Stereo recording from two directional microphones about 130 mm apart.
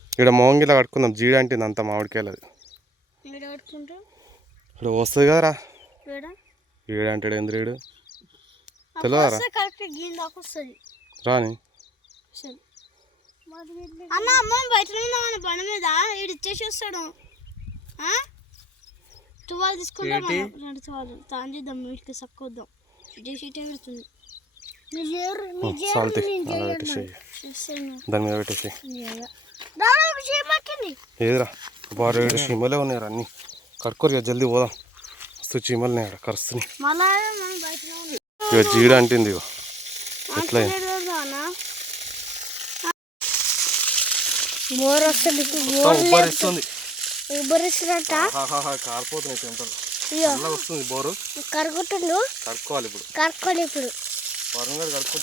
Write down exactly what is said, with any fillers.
ఇక్కడ మోంగిలా కట్టుకుందాం. జీడ అంటే అంత మామిడికాయలది ఇక్కడ వస్తుంది కదరా. ఈడ అంటాడు ఎందుకు రీడు తెలియదారా రాని తువాలు తీసుకుంటాం రెండు తువాలు తాంజిద్దాం వీటికి సక్కొద్దాం దాని మీద పెట్టేసి ఏదిరా బాగా ఏడు చీమలే ఉన్నాయి అన్ని కట్టుకోరు ఇక జల్దీ పోదాం. మస్తు చీమలు కరుస్తున్నాయి. ఇక జీడ అంటుంది ఇక ఎట్లా ఉబ్బరిస్తుంది కారిపోతున్నాయి చెమటలు వస్తుంది బోరు కడుక్కోవాలి ఇప్పుడు కడుక్కోవాలి ఇప్పుడు వరుణ్ గారు కడుక్కుంటే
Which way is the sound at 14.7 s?
45° left (ahead or behind).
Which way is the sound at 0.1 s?
25° right (ahead or behind).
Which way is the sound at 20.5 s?
60° left (ahead or behind).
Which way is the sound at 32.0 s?
15° right (ahead or behind).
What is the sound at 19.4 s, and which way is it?
Speech, 60° left (ahead or behind).